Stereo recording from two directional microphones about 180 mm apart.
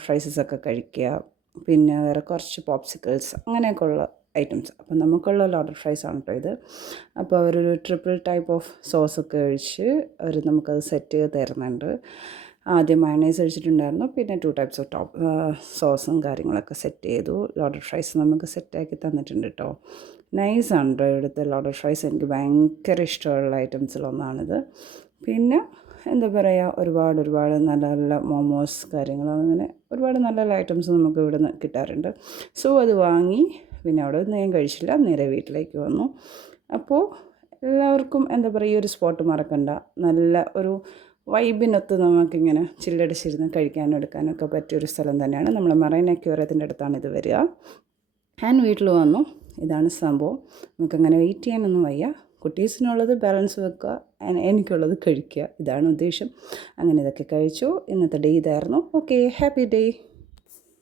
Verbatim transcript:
ഫ്രൈസസൊക്കെ കഴിക്കുക, പിന്നെ വേറെ കുറച്ച് പോപ്സിക്കിൾസ് അങ്ങനെയൊക്കെ ഉള്ള ഐറ്റംസ്. അപ്പം നമുക്കുള്ള ലോഡഡ് ഫ്രൈസ് ആണ് കേട്ടോ ഇത്. അപ്പോൾ അവരൊരു ട്രിപ്പിൾ ടൈപ്പ് ഓഫ് സോസൊക്കെ ഒഴിച്ച് അവർ നമുക്കത് സെറ്റ് ചെയ്ത് തരുന്നുണ്ട്. ആദ്യം മയണൈസ് ഒഴിച്ചിട്ടുണ്ടായിരുന്നു, പിന്നെ ടു ടൈപ്സ് ഓഫ് ടോപ്പ് സോസും കാര്യങ്ങളൊക്കെ സെറ്റ് ചെയ്തു. ലോഡഡ് ഫ്രൈസ് നമുക്ക് സെറ്റാക്കി തന്നിട്ടുണ്ട് കേട്ടോ. നൈസാണ് കേട്ടോ ഇവിടുത്തെ ലോഡഡ് ഫ്രൈസ്. എനിക്ക് ഭയങ്കര ഇഷ്ടമുള്ള ഐറ്റംസിലൊന്നാണിത്. പിന്നെ എന്താ പറയുക, ഒരുപാട് ഒരുപാട് നല്ല നല്ല മോമോസ് കാര്യങ്ങൾ, അങ്ങനെ ഒരുപാട് നല്ല നല്ല ഐറ്റംസ് നമുക്ക് ഇവിടെ നിന്ന് കിട്ടാറുണ്ട്. സോ അത് വാങ്ങി പിന്നെ അവിടെ ഒന്നും ഞാൻ കഴിച്ചില്ല, നേരെ വീട്ടിലേക്ക് വന്നു. അപ്പോൾ എല്ലാവർക്കും എന്താ പറയുക, ഈ ഒരു സ്പോട്ട് മറക്കണ്ട. നല്ല ഒരു വൈബിനൊത്ത് നമുക്കിങ്ങനെ ചില്ലടിച്ചിരുന്ന് കഴിക്കാനും എടുക്കാനൊക്കെ പറ്റിയൊരു സ്ഥലം തന്നെയാണ്. നമ്മൾ മറൈൻ അക്വേറിയത്തിൻ്റെ അടുത്താണ് ഇത് വരിക. ഞാൻ വീട്ടിൽ വന്നു, ഇതാണ് സംഭവം. നമുക്കങ്ങനെ വെയിറ്റ് ചെയ്യാനൊന്നും വയ്യ. കുട്ടീസിനുള്ളത് ബാലൻസ് വെക്കുക, എനിക്കുള്ളത് കഴിക്കുക, ഇതാണ് ഉദ്ദേശം. അങ്ങനെ ഇതൊക്കെ കഴിച്ചു. ഇന്നത്തെ ഡേ ഇതായിരുന്നു. Okay, happy day.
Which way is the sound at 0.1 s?
35° right (ahead or behind).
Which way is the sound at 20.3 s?
35° right (ahead or behind).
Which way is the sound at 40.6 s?
30° right (ahead or behind).